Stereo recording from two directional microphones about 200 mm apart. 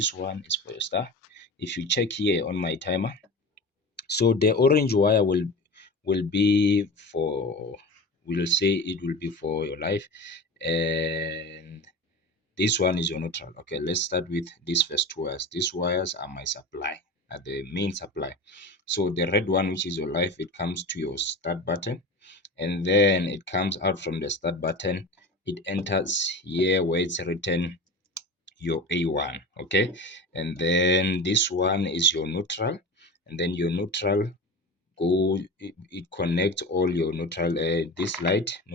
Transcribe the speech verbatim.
this one is for your star. If you check here on my timer, so the orange wire will will be for, we'll say it will be for your life, and this one is your neutral. Okay, let's start with these first two wires. These wires are my supply, are the main supply. So the red one, which is your life, it comes to your start button, and then it comes out from the start button. It enters here where it's written your A one. Okay, and then this one is your neutral, and then your neutral go it, it connects all your neutral uh, this light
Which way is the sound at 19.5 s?
65° left (ahead or behind).